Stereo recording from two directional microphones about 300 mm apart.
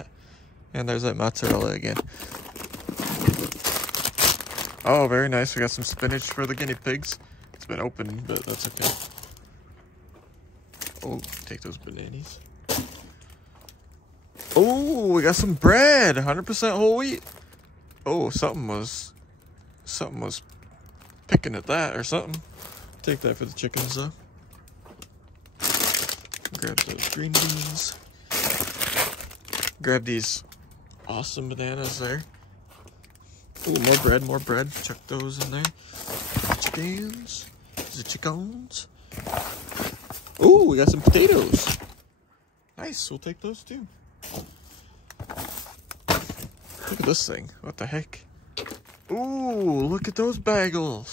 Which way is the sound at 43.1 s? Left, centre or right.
Left.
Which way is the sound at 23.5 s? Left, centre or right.
Left.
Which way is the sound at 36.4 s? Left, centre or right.
Centre.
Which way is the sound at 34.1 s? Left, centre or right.
Centre.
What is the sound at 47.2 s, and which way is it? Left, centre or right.
Speech, centre.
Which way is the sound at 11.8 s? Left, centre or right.
Left.